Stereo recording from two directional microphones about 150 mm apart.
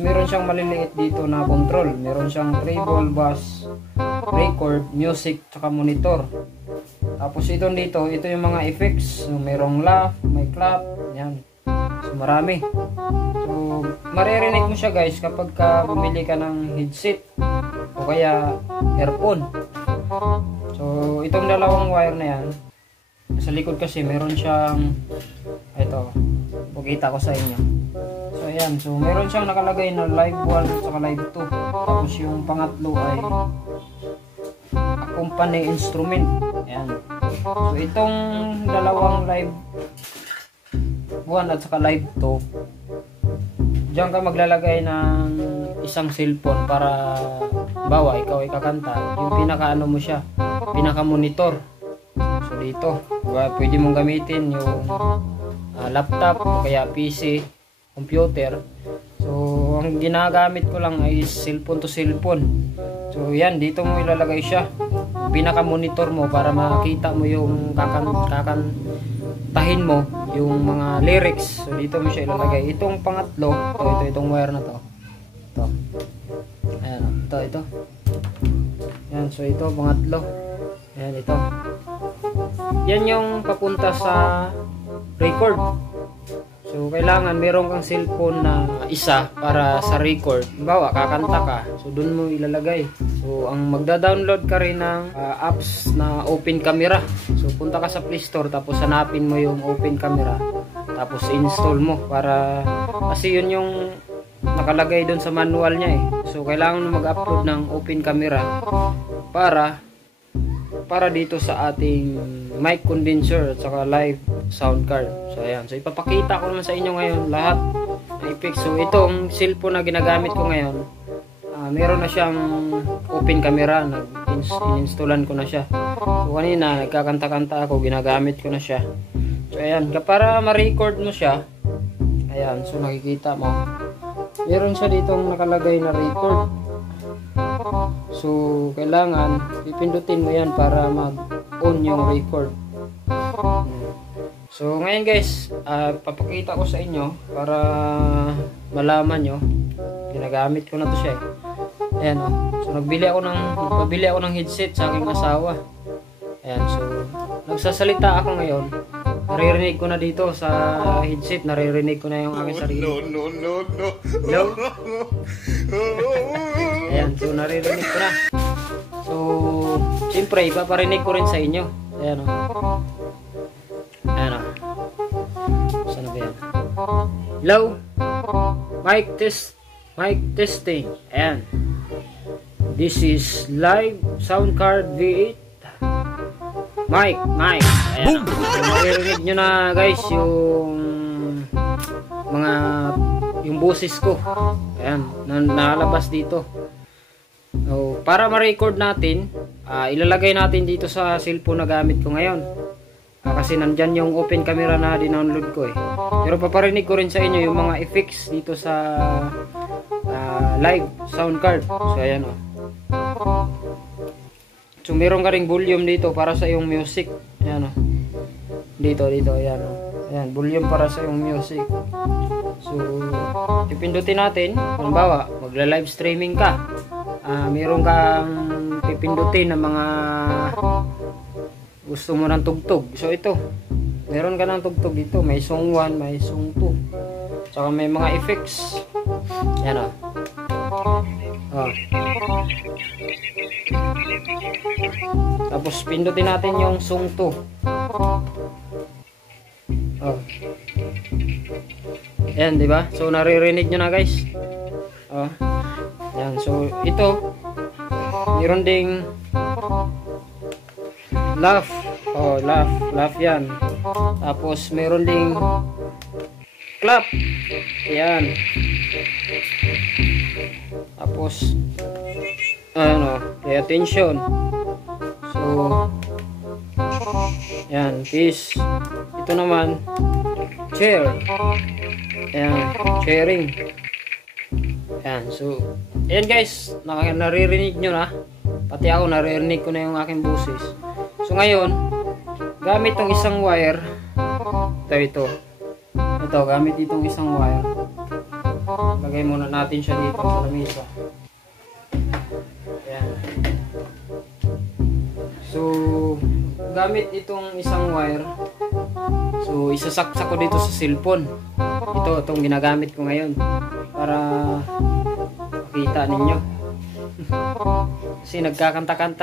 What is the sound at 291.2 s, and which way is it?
Music, centre (ahead or behind).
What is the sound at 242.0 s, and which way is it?
Music, 15° left (ahead or behind).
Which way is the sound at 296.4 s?
15° left (ahead or behind).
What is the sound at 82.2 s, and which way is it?
Music, centre (ahead or behind).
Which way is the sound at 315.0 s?
Centre (ahead or behind).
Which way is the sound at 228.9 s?
10° right (ahead or behind).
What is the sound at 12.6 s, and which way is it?
Music, centre (ahead or behind).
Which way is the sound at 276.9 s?
20° left (ahead or behind).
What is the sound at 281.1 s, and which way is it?
Music, 15° left (ahead or behind).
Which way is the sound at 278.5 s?
Centre (ahead or behind).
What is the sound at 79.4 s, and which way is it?
Speech, 10° left (ahead or behind).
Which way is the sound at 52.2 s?
Centre (ahead or behind).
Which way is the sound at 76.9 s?
25° left (ahead or behind).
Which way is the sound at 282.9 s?
20° left (ahead or behind).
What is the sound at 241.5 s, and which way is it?
Speech, 15° left (ahead or behind).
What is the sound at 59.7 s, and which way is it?
Speech, 5° left (ahead or behind).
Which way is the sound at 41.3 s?
15° left (ahead or behind).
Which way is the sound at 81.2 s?
Centre (ahead or behind).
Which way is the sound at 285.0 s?
5° left (ahead or behind).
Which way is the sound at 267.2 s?
40° left (ahead or behind).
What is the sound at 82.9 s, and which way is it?
Speech, 10° left (ahead or behind).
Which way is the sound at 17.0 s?
Centre (ahead or behind).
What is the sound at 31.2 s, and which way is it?
Music, centre (ahead or behind).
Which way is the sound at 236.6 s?
Centre (ahead or behind).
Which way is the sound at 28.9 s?
5° left (ahead or behind).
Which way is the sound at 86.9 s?
15° left (ahead or behind).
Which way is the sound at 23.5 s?
Centre (ahead or behind).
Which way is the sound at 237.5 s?
Centre (ahead or behind).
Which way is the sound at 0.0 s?
5° left (ahead or behind).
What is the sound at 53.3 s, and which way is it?
Speech, 5° left (ahead or behind).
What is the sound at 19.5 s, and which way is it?
Music, centre (ahead or behind).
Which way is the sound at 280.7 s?
15° left (ahead or behind).